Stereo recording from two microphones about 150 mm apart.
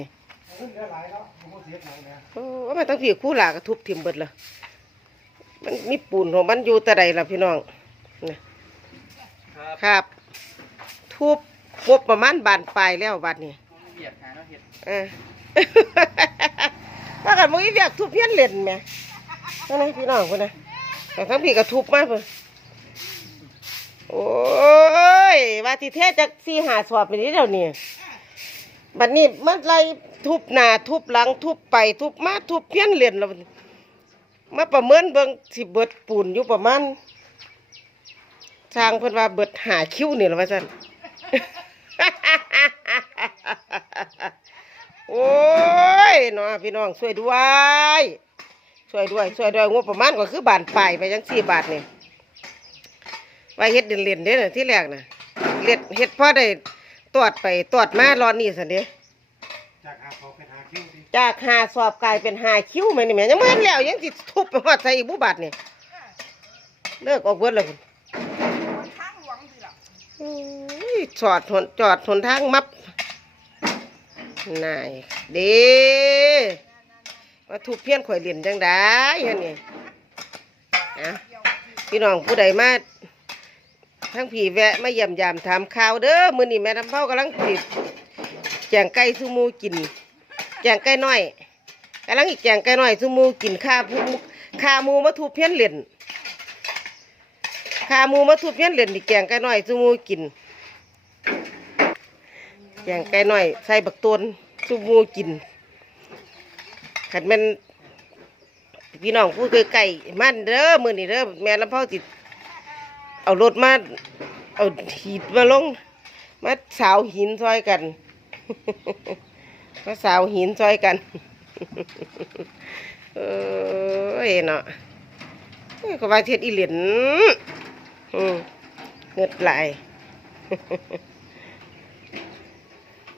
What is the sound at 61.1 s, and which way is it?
A woman's voice, 10° left (ahead or behind).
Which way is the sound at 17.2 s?
15° right (ahead or behind).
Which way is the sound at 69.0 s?
15° right (ahead or behind).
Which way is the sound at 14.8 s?
5° right (ahead or behind).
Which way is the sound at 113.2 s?
5° right (ahead or behind).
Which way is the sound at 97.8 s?
5° right (ahead or behind).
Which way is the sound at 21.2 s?
5° right (ahead or behind).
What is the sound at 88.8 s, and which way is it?
Speech, centre (ahead or behind).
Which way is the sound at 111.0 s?
5° right (ahead or behind).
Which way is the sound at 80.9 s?
Centre (ahead or behind).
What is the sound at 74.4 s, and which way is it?
Speech, centre (ahead or behind).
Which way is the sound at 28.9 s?
15° right (ahead or behind).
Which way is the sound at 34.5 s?
5° right (ahead or behind).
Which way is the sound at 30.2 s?
5° right (ahead or behind).